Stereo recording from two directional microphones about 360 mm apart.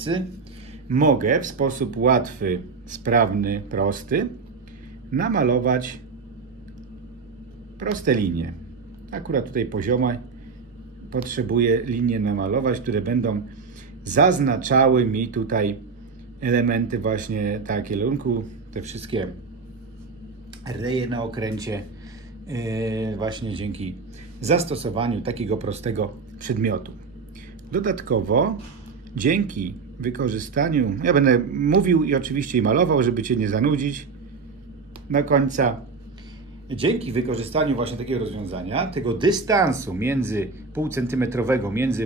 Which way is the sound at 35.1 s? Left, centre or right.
Right.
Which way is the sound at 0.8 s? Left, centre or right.
Right.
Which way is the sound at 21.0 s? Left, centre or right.
Centre.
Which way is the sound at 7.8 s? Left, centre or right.
Right.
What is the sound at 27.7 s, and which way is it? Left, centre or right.
Speech, right.